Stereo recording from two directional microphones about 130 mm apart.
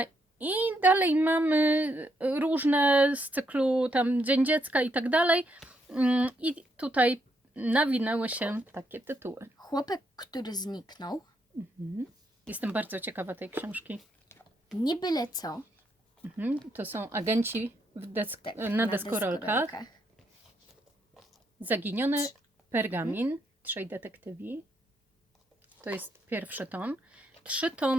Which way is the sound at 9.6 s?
30° left (ahead or behind).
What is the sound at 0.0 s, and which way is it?
Speech, 10° right (ahead or behind).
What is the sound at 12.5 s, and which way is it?
Speech, 10° right (ahead or behind).